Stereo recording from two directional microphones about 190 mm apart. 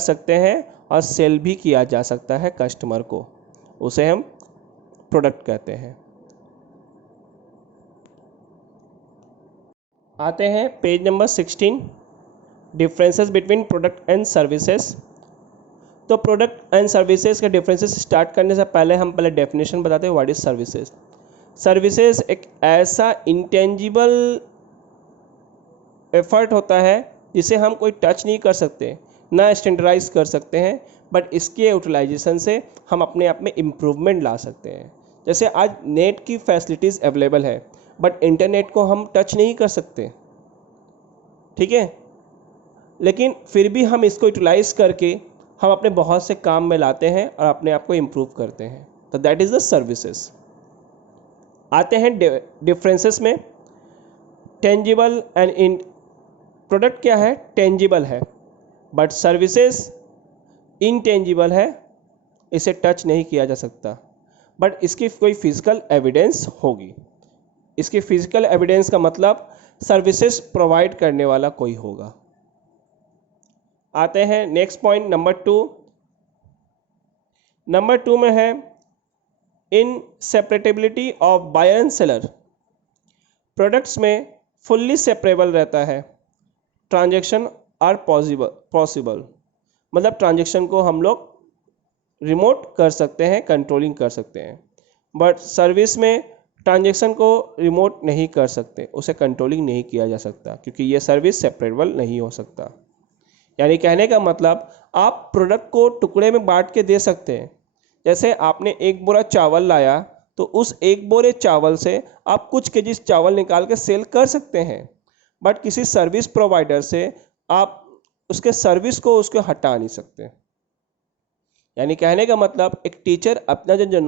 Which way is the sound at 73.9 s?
50° right (ahead or behind).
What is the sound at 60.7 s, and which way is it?
Speech, 45° right (ahead or behind).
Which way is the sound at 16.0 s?
45° right (ahead or behind).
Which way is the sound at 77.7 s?
50° right (ahead or behind).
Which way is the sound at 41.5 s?
50° right (ahead or behind).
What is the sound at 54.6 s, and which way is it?
Speech, 50° right (ahead or behind).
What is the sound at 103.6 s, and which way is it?
Speech, 45° right (ahead or behind).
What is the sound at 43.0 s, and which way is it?
Speech, 50° right (ahead or behind).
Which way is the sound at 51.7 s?
50° right (ahead or behind).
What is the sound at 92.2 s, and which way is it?
Speech, 50° right (ahead or behind).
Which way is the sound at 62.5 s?
45° right (ahead or behind).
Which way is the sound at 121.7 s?
45° right (ahead or behind).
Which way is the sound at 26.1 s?
50° right (ahead or behind).